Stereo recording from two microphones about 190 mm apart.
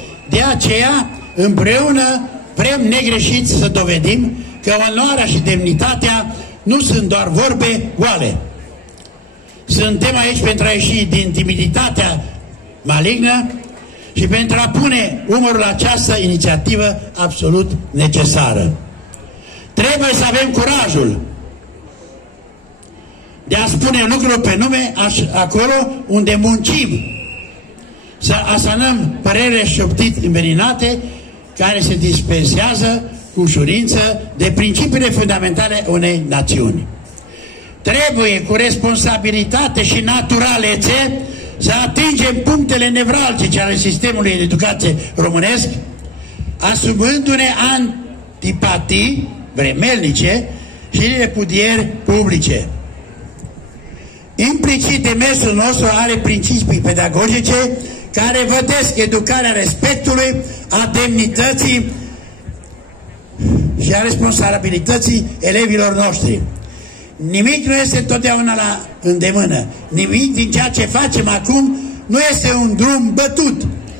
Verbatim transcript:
De aceea, împreună, vrem negreșit să dovedim că onoarea și demnitatea nu sunt doar vorbe goale. Suntem aici pentru a ieși din timiditatea malignă și pentru a pune umărul la această inițiativă absolut necesară. Trebuie să avem curajul de a spune lucrurile pe nume acolo unde muncim, să asanăm părerile șoptit înveninate care se dispensează cu ușurință de principiile fundamentale unei națiuni. Trebuie cu responsabilitate și naturalețe să atingem punctele nevralgice ale sistemului de educație românesc, asumându-ne antipatii vremelnice și repudieri publice. Implicit, demersul nostru are principii pedagogice care vădesc educarea respectului, a demnității și a responsabilității elevilor noștri. Nimic nu este totdeauna la îndemână. Nimic din ceea ce facem acum nu este un drum bătut.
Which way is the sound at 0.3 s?
40° right (ahead or behind).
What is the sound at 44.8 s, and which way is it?
A man's voice, 75° right (ahead or behind).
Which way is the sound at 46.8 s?
45° right (ahead or behind).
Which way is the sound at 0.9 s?
40° right (ahead or behind).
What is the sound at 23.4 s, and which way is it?
A man's voice, 40° right (ahead or behind).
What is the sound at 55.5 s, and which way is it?
A man's voice, 45° right (ahead or behind).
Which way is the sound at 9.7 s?
45° right (ahead or behind).